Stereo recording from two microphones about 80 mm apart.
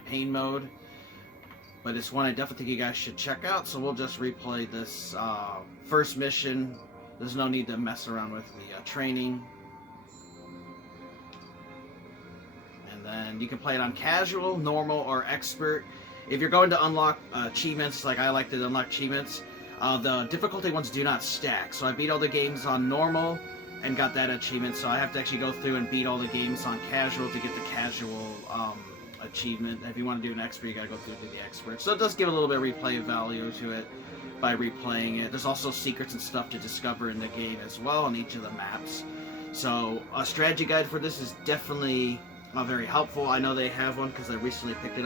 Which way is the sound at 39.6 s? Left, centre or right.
Left.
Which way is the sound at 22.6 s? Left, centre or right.
Left.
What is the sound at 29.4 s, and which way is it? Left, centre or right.
Speech, left.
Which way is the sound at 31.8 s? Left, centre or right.
Left.